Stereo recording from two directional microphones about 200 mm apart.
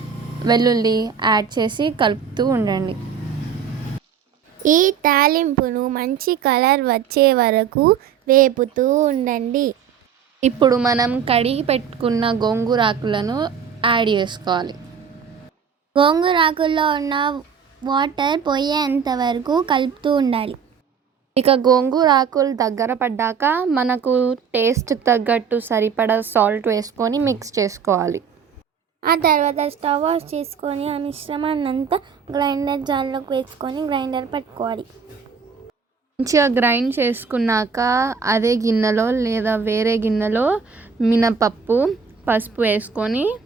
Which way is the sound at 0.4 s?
20° right (ahead or behind).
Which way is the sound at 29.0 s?
50° right (ahead or behind).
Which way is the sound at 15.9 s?
25° right (ahead or behind).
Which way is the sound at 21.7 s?
20° right (ahead or behind).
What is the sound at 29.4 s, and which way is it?
Speech, 30° right (ahead or behind).